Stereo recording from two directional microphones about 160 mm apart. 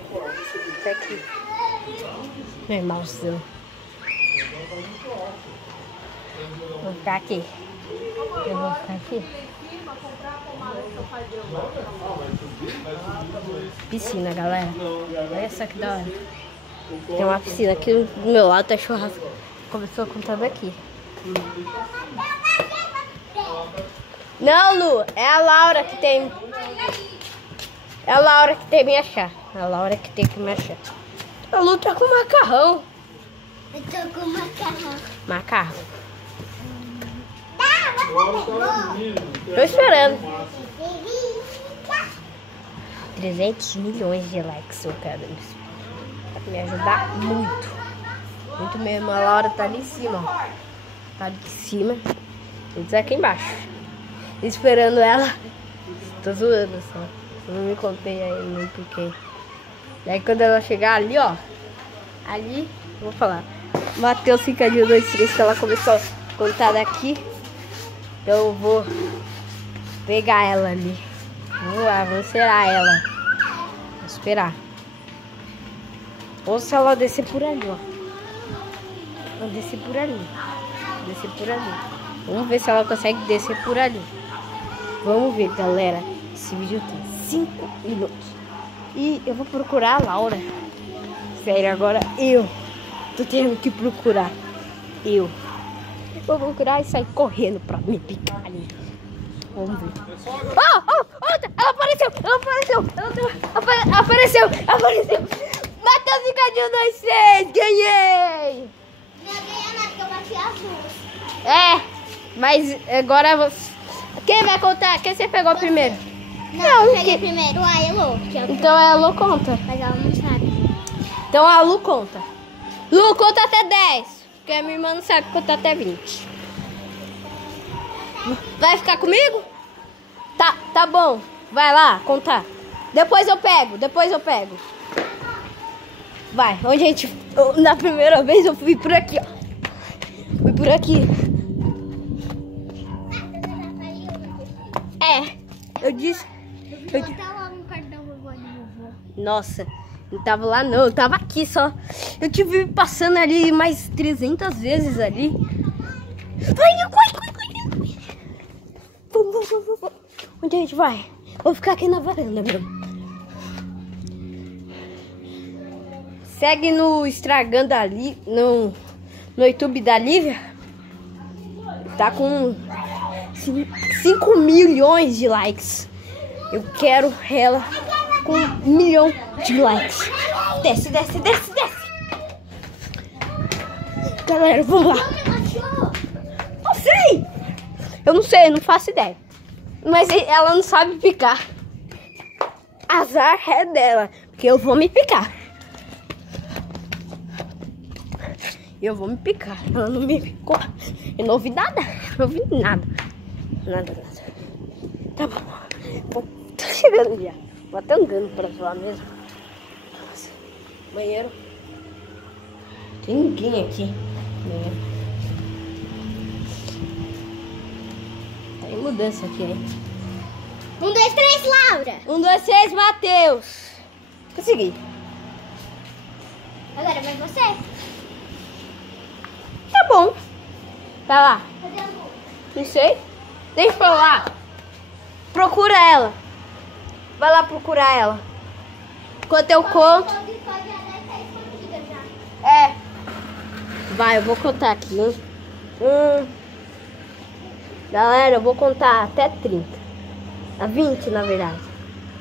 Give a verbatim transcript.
Até aqui. Meu mouse. Vou ficar aqui. Eu vou ficar aqui. Piscina, galera. Olha só que da hora. Tem uma piscina aqui do meu lado, tá churrasco. Começou contando aqui. Não, Lu, é a Laura que tem. É a Laura que tem que me achar. É a Laura que tem que me achar. A Lu tá com macarrão. Eu tô com macarrão. Macarrão. Tô esperando. trezentos milhões de likes eu quero isso. Vai me ajudar muito. Muito mesmo. A Laura tá ali em cima, ó. Tá ali em cima. Eles aqui embaixo. Esperando ela. Tô zoando só. Eu não me contei ainda porque. Daí quando ela chegar ali, ó. Ali, vou falar. Matheus fica ali, um, dois, três, que ela começou a contar daqui. Então eu vou pegar ela ali. Vamos lá, vou esperar ela. Vou esperar. Ou se ela descer por ali, ó. Vou descer por ali. Descer por ali. Vamos ver se ela consegue descer por ali. Vamos ver, galera. Esse vídeo tem cinco minutos. E eu vou procurar a Laura. Sério, agora eu tô tendo que procurar. Eu. Vou procurar e sair correndo pra me picar ali. Vamos ver. Oh, oh, oh, ela apareceu, ela apareceu, ela apare, apareceu, apareceu. Matheus fica de um, dois, três, ganhei. Não ganhei nada, que eu bati as duas. É, mas agora você... Quem vai contar? Quem você pegou você. primeiro? Não, não eu peguei que... primeiro a Elo. Então a Elo conta. Mas ela não sabe. Então a Lu conta. Lu, conta até dez. Porque a minha irmã não sabe contar até vinte. Vai ficar comigo? Tá, tá bom. Vai lá, contar. Depois eu pego, depois eu pego. Vai, onde a gente... Na primeira vez eu fui por aqui, ó. Fui por aqui. É, eu disse... Eu disse... Nossa, não tava lá não, eu tava aqui só. Eu tive passando ali mais trezentas vezes ali. Ai, corre, corre, corre. Vamos, vamos, vamos. Onde a gente vai? Vou ficar aqui na varanda mesmo. Segue no Instagram da Lívia, no, no YouTube da Lívia. Tá com cinco milhões de likes. Eu quero ela com um milhão de likes. Desce, desce, desce, desce. Galera, vamos lá. Não sei. Eu não sei, eu não faço ideia. Mas ela não sabe picar. Azar é dela, porque eu vou me picar. Eu vou me picar. Ela não me picou. Eu não ouvi nada. Não ouvi nada. Nada, nada. Tá bom. Tô chegando já. Vou até andando pra lá mesmo. Nossa. Banheiro. Tem ninguém aqui. Banheiro. Tá em mudança aqui, hein? Um, dois, três, Laura. Um, dois, três, Matheus. Consegui. Agora vai você. Tá bom. Vai lá. Cadê a Lu? Não sei. Deixa pra lá. Procura ela. Vai lá procurar ela. Enquanto eu conto. É. Vai, eu vou contar aqui. Hum. Galera, eu vou contar até trinta. A vinte, na verdade.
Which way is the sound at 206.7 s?
15° right (ahead or behind).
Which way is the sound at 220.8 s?
40° left (ahead or behind).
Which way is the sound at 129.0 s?
45° left (ahead or behind).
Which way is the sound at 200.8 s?
20° left (ahead or behind).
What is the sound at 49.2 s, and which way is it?
Speech, 5° left (ahead or behind).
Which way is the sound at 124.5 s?
40° left (ahead or behind).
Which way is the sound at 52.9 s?
10° left (ahead or behind).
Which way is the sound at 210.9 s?
35° left (ahead or behind).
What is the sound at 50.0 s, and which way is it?
Speech, 10° right (ahead or behind).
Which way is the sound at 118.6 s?
25° left (ahead or behind).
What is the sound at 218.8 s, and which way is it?
Speech, 15° left (ahead or behind).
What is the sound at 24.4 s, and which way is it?
Speech, 15° left (ahead or behind).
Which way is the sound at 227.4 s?
50° left (ahead or behind).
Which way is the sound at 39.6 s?
10° left (ahead or behind).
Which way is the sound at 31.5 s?
40° left (ahead or behind).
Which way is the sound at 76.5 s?
5° left (ahead or behind).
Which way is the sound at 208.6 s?
20° left (ahead or behind).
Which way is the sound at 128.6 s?
25° left (ahead or behind).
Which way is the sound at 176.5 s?
10° left (ahead or behind).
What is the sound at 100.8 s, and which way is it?
A child's voice, 5° left (ahead or behind).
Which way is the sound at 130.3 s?
15° left (ahead or behind).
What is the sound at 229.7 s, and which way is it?
Dog, 5° left (ahead or behind).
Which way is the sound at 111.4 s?
Centre (ahead or behind).